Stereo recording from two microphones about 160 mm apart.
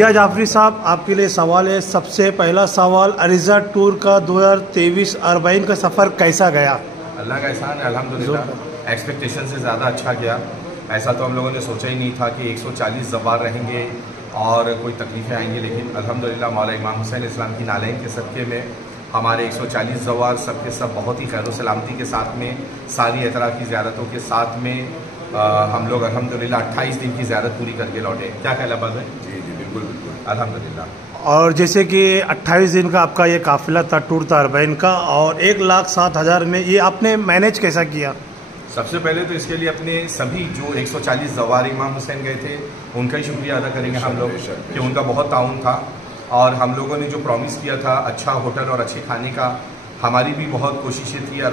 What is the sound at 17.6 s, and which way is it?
A man's voice, 15° right (ahead or behind).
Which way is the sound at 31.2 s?
15° right (ahead or behind).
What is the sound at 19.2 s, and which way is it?
A man's voice, 15° right (ahead or behind).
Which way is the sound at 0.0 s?
10° right (ahead or behind).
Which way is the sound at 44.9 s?
15° right (ahead or behind).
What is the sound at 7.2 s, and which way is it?
A man's voice, 15° right (ahead or behind).